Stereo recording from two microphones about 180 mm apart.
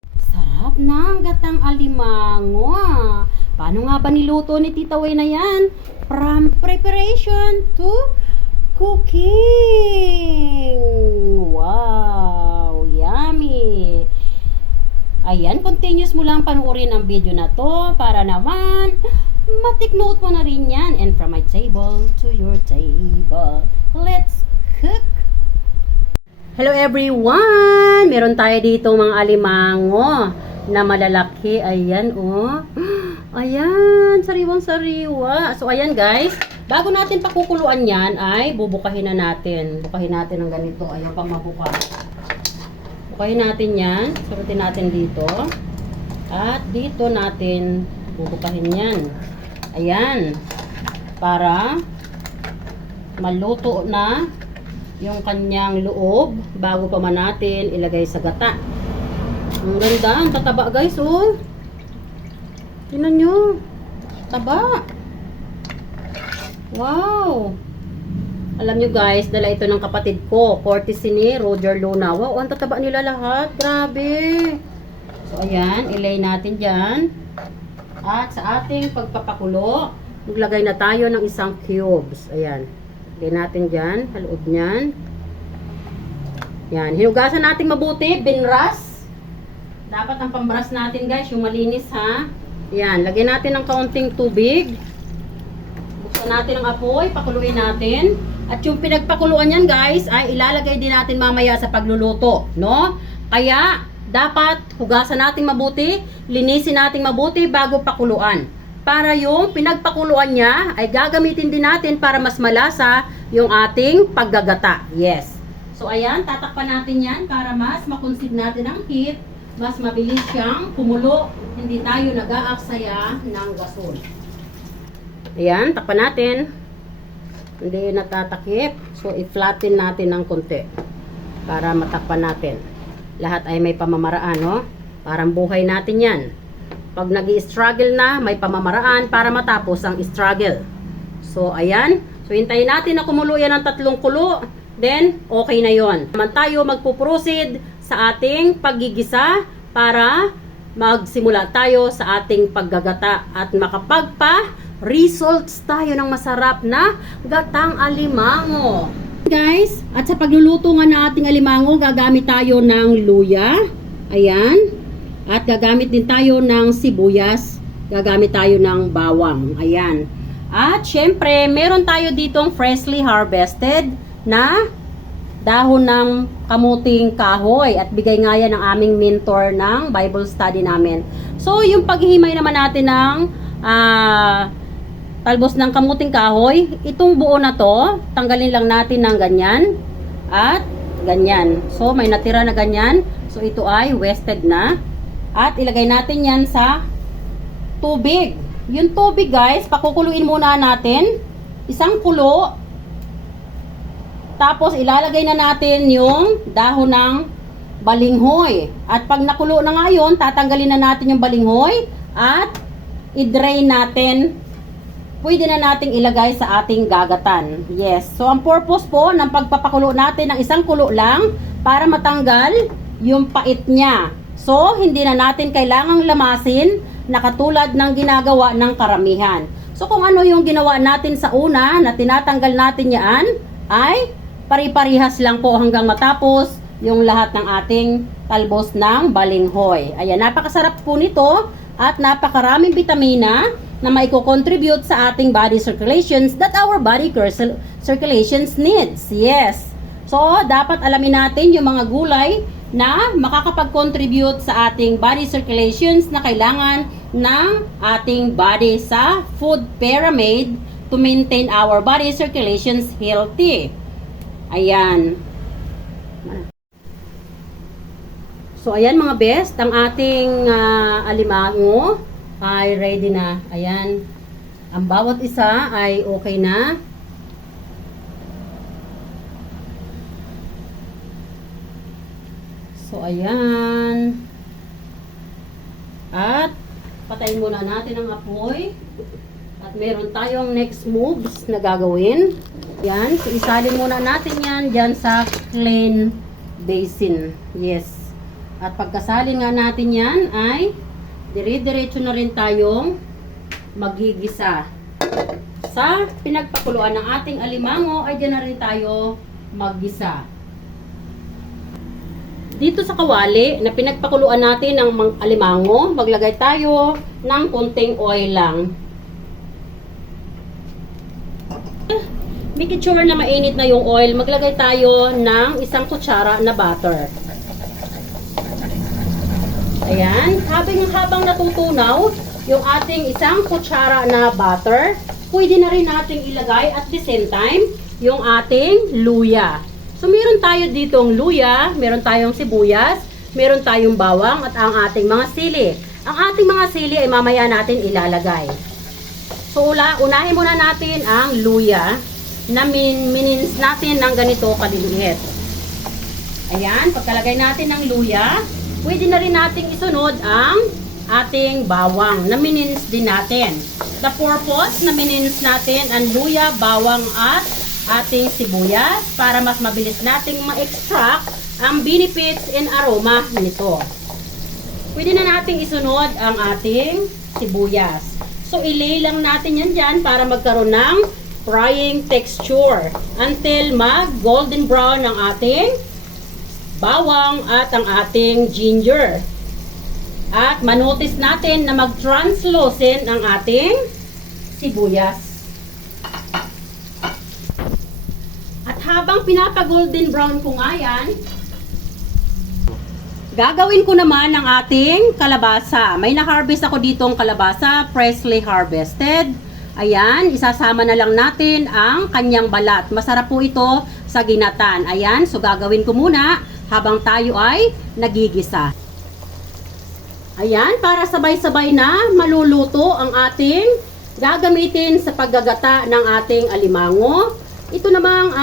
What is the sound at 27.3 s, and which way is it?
Speech, 10° right (ahead or behind).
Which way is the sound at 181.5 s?
5° left (ahead or behind).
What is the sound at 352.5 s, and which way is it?
Speech, 20° right (ahead or behind).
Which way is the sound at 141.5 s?
Centre (ahead or behind).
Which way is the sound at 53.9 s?
35° right (ahead or behind).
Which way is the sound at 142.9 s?
5° left (ahead or behind).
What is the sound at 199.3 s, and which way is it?
A woman's voice, 15° right (ahead or behind).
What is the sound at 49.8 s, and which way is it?
A woman's voice, 30° right (ahead or behind).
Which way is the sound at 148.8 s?
Centre (ahead or behind).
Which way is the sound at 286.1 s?
35° right (ahead or behind).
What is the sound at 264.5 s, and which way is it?
A woman's voice, 30° right (ahead or behind).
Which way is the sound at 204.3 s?
25° right (ahead or behind).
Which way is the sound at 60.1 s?
35° right (ahead or behind).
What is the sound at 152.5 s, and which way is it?
A woman's voice, 15° left (ahead or behind).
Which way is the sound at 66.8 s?
30° right (ahead or behind).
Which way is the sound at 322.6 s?
35° right (ahead or behind).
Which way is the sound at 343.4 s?
30° right (ahead or behind).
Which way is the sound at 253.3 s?
30° right (ahead or behind).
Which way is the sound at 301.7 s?
30° right (ahead or behind).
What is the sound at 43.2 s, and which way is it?
A woman's voice, 35° right (ahead or behind).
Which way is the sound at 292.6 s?
25° left (ahead or behind).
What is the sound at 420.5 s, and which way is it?
A woman's voice, 20° left (ahead or behind).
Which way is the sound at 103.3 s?
25° right (ahead or behind).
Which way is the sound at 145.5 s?
15° left (ahead or behind).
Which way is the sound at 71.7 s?
15° right (ahead or behind).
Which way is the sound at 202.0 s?
25° right (ahead or behind).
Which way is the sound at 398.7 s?
45° right (ahead or behind).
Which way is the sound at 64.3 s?
25° right (ahead or behind).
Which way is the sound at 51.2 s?
30° right (ahead or behind).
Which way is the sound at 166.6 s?
35° right (ahead or behind).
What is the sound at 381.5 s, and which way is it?
A woman's voice, 35° right (ahead or behind).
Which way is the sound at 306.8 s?
45° right (ahead or behind).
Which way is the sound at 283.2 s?
25° right (ahead or behind).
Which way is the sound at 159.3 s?
35° right (ahead or behind).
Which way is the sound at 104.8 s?
25° right (ahead or behind).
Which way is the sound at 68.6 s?
25° right (ahead or behind).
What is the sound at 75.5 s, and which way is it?
A woman's voice, 35° right (ahead or behind).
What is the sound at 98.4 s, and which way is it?
A woman's voice, 45° right (ahead or behind).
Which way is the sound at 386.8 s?
30° right (ahead or behind).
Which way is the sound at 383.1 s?
30° right (ahead or behind).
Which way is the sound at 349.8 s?
20° right (ahead or behind).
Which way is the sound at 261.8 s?
35° right (ahead or behind).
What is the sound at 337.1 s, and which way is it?
Speech, 35° right (ahead or behind).